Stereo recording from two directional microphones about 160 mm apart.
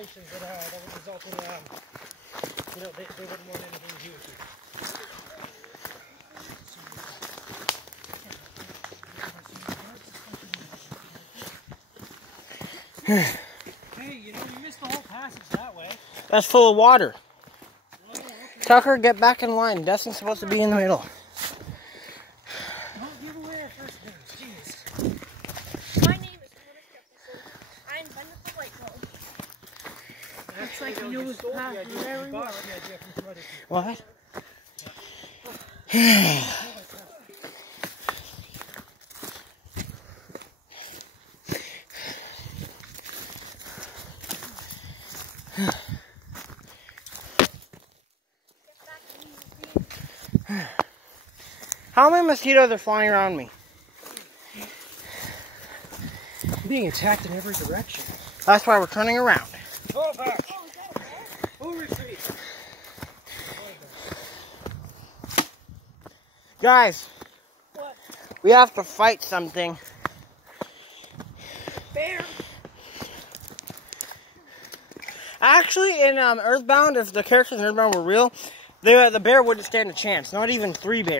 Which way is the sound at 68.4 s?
25° right (ahead or behind).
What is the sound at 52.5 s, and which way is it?
Speech, 25° right (ahead or behind).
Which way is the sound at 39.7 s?
55° right (ahead or behind).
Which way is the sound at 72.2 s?
40° left (ahead or behind).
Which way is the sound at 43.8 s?
5° right (ahead or behind).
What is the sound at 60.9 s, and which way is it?
Walk, 10° left (ahead or behind).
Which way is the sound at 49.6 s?
25° right (ahead or behind).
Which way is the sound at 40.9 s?
45° right (ahead or behind).